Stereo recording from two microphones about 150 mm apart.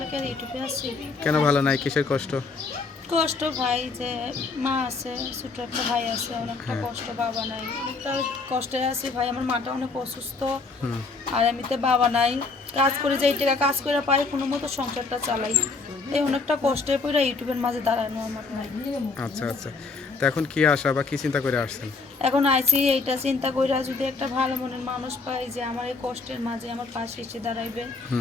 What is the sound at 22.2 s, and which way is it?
A woman's voice, 45° right (ahead or behind).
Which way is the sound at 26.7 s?
45° right (ahead or behind).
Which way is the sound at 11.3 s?
45° right (ahead or behind).